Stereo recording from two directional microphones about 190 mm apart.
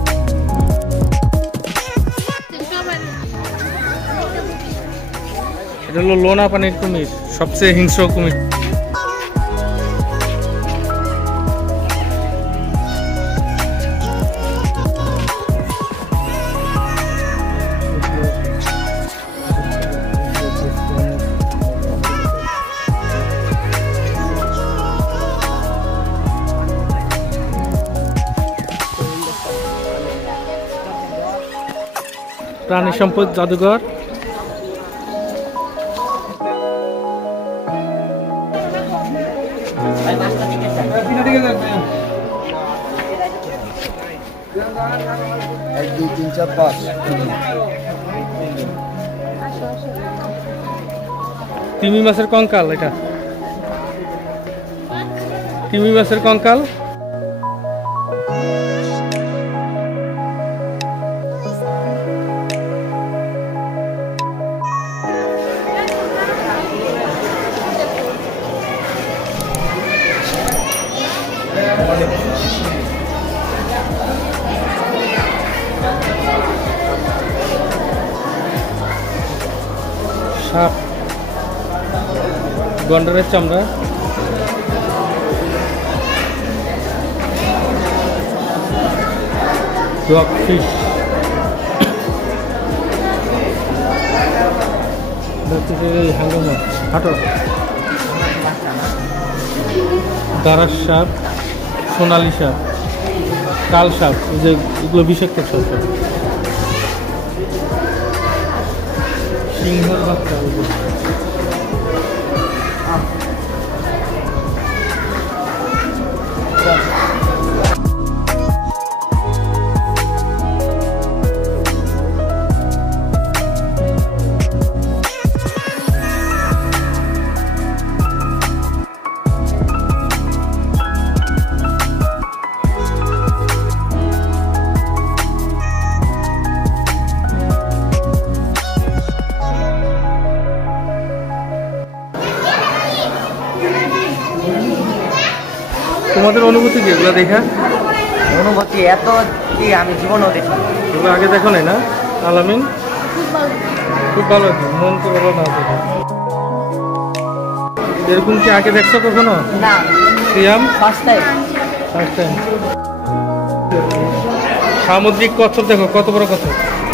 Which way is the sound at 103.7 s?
25° right (ahead or behind).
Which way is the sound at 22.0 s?
Centre (ahead or behind).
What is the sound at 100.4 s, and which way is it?
Speech, 30° right (ahead or behind).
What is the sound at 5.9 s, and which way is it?
Speech, 10° left (ahead or behind).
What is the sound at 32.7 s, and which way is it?
Speech, centre (ahead or behind).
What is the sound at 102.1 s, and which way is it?
Speech, 25° right (ahead or behind).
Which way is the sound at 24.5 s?
Centre (ahead or behind).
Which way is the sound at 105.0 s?
35° right (ahead or behind).